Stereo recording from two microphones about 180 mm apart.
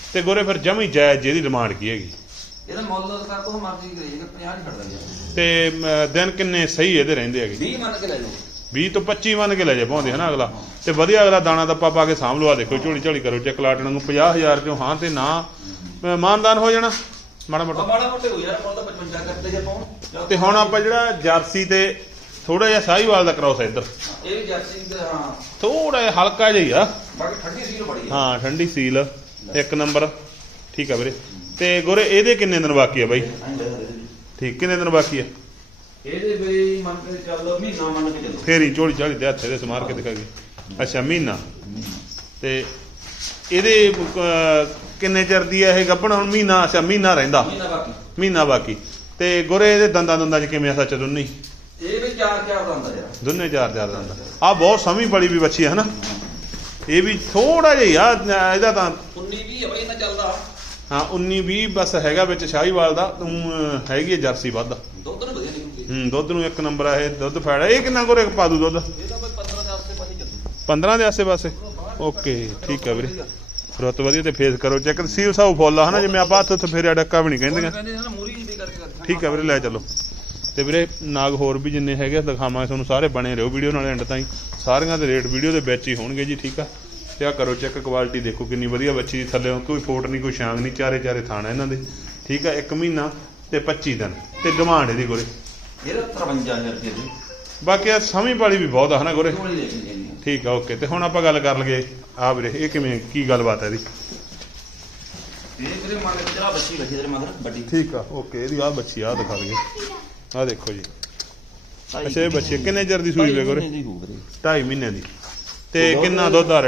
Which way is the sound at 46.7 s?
10° left (ahead or behind).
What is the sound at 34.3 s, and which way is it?
A man's voice, centre (ahead or behind).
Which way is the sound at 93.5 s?
5° left (ahead or behind).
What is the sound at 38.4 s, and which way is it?
A man's voice, centre (ahead or behind).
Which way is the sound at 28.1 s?
15° right (ahead or behind).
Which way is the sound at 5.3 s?
Centre (ahead or behind).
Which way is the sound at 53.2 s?
Centre (ahead or behind).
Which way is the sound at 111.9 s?
10° left (ahead or behind).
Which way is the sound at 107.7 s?
15° left (ahead or behind).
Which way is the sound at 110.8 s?
55° left (ahead or behind).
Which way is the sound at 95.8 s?
10° left (ahead or behind).